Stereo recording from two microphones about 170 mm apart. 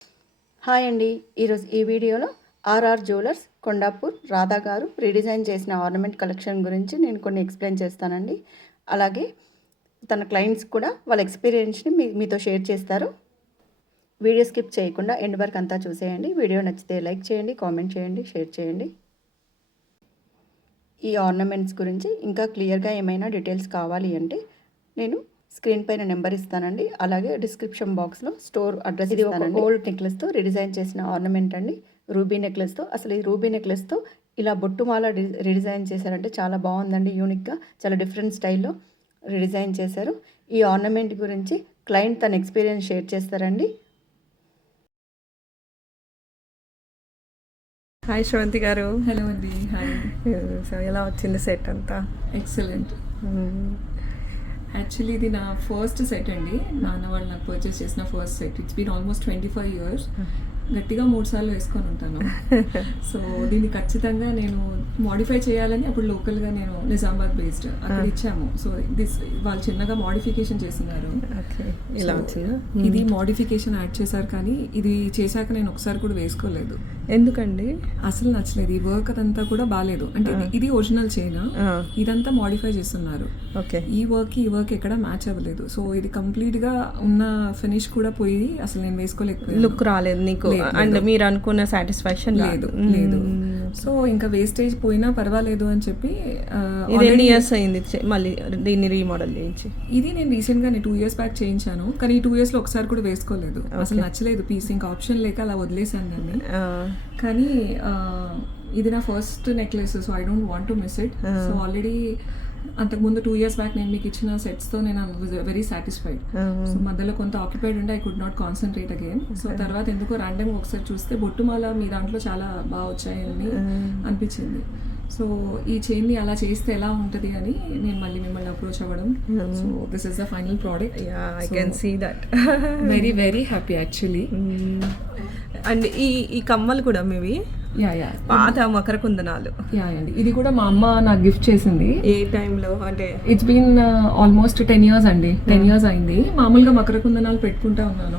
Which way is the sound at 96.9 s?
10° right (ahead or behind).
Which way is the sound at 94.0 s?
90° left.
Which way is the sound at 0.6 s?
30° left (ahead or behind).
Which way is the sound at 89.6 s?
10° right (ahead or behind).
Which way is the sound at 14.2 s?
20° left (ahead or behind).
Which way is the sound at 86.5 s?
90° left.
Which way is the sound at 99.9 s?
90° left.